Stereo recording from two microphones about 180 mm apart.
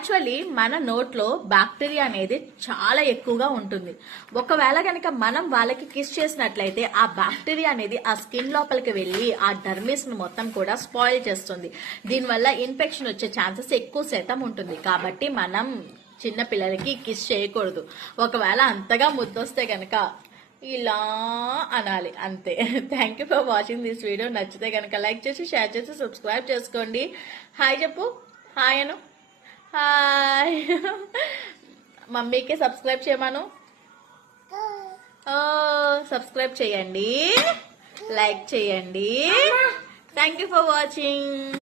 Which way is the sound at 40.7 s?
10° left (ahead or behind).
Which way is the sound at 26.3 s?
10° left (ahead or behind).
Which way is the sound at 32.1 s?
15° left (ahead or behind).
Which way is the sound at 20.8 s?
10° left (ahead or behind).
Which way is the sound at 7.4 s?
10° left (ahead or behind).